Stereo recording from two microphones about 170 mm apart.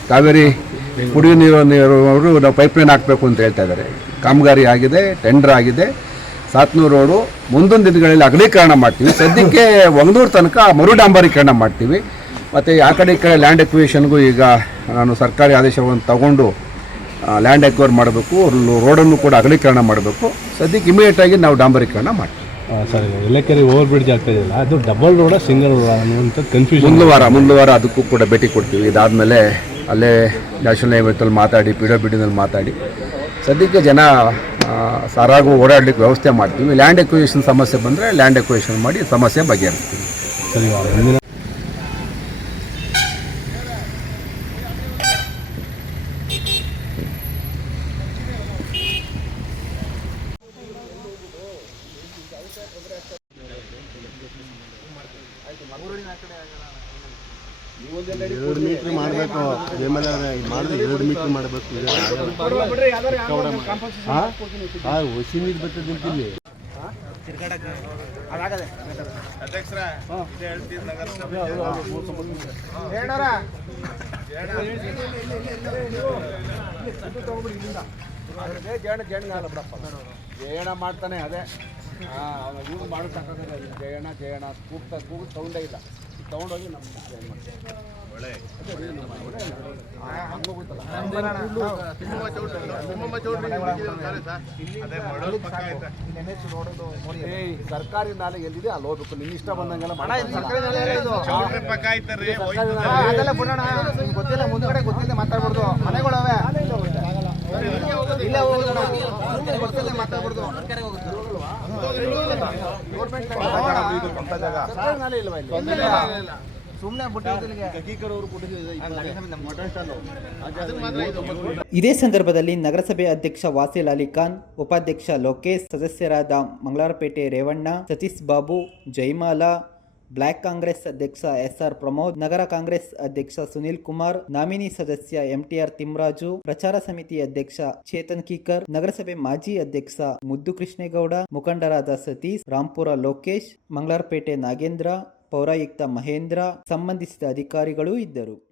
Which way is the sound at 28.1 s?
Centre (ahead or behind).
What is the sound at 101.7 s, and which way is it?
Speech, centre (ahead or behind).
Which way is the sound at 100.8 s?
5° left (ahead or behind).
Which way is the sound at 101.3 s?
15° right (ahead or behind).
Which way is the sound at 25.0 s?
40° left (ahead or behind).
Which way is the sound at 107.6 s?
5° right (ahead or behind).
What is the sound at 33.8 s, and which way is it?
A man's voice, 5° right (ahead or behind).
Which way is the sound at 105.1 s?
5° left (ahead or behind).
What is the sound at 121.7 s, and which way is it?
Speech, 45° left (ahead or behind).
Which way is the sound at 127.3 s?
50° left (ahead or behind).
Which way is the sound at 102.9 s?
Centre (ahead or behind).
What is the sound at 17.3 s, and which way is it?
Speech, centre (ahead or behind).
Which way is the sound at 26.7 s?
35° left (ahead or behind).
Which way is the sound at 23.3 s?
35° left (ahead or behind).